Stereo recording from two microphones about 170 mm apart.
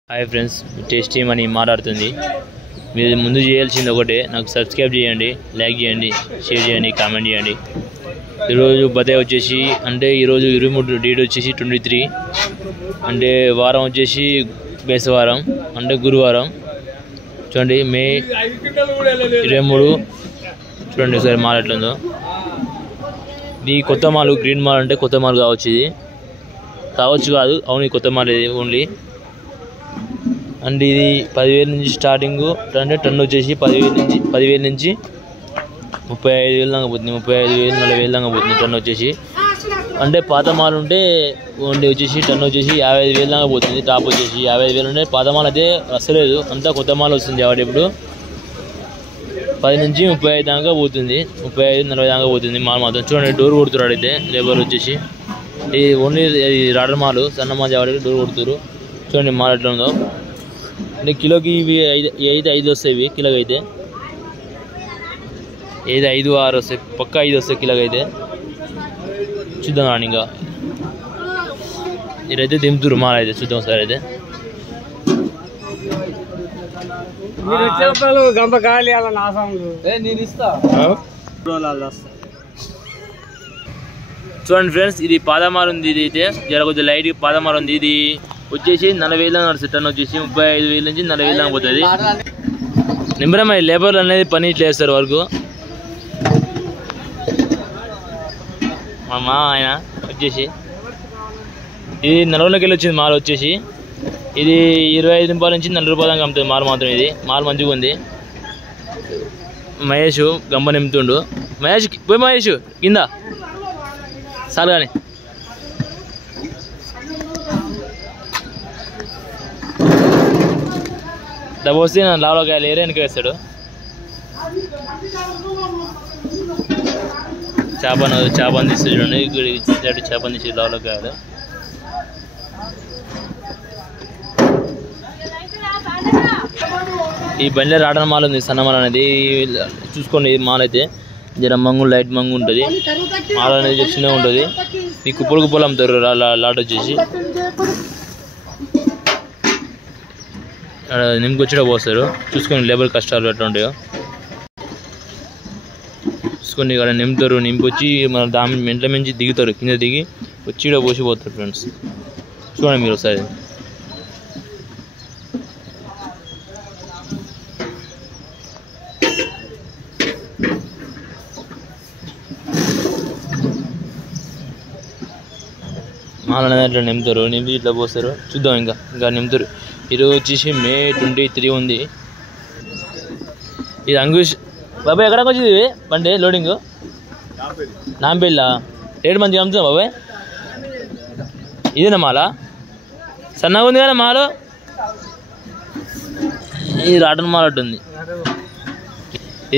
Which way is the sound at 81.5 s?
5° right (ahead or behind).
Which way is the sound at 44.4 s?
30° right (ahead or behind).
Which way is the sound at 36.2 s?
20° right (ahead or behind).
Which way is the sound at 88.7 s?
15° right (ahead or behind).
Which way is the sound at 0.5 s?
25° right (ahead or behind).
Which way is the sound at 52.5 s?
Centre (ahead or behind).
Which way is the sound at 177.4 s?
35° right (ahead or behind).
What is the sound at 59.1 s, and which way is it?
Speech, 20° right (ahead or behind).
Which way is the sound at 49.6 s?
20° right (ahead or behind).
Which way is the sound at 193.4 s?
10° right (ahead or behind).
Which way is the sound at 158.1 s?
15° right (ahead or behind).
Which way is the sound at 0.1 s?
15° right (ahead or behind).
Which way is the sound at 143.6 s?
25° right (ahead or behind).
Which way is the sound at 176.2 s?
15° right (ahead or behind).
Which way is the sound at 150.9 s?
5° right (ahead or behind).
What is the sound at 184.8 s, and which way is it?
Speech, 35° right (ahead or behind).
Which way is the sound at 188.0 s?
30° right (ahead or behind).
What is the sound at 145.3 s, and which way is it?
Speech, 5° right (ahead or behind).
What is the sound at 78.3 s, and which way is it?
A man's voice, 55° left (ahead or behind).